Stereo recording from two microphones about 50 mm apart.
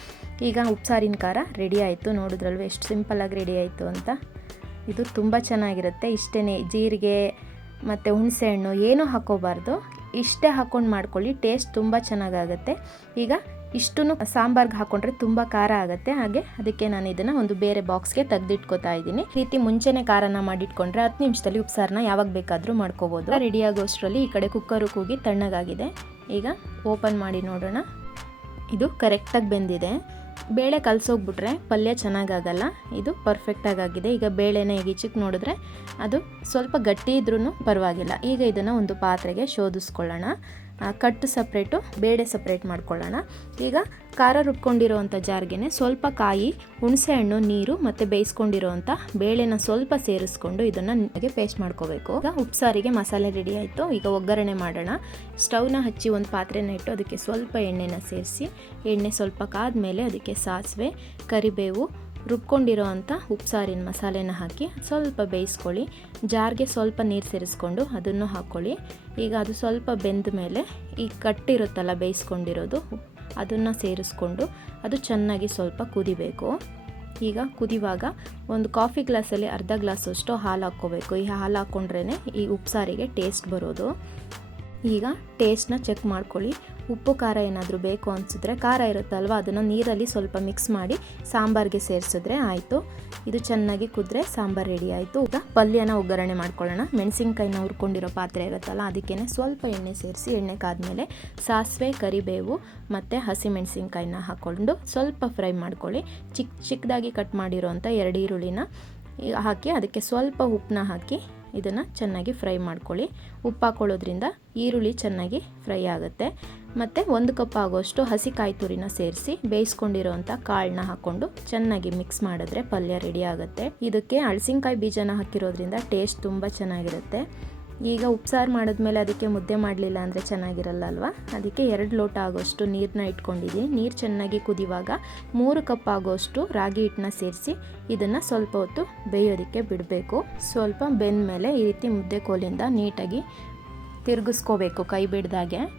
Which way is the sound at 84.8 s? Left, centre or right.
Right.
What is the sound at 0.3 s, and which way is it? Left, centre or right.
A woman's voice, right.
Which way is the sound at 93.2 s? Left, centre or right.
Right.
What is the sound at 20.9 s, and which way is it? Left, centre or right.
Speech, right.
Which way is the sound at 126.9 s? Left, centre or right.
Right.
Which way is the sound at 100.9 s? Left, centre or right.
Right.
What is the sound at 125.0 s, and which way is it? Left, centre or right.
A woman's voice, right.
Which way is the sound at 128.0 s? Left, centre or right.
Right.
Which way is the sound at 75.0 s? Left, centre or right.
Right.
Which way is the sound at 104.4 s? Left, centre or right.
Right.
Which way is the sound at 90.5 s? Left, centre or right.
Right.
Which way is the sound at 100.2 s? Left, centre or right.
Right.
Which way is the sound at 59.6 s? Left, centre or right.
Right.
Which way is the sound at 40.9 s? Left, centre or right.
Right.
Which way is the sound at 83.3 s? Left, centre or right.
Right.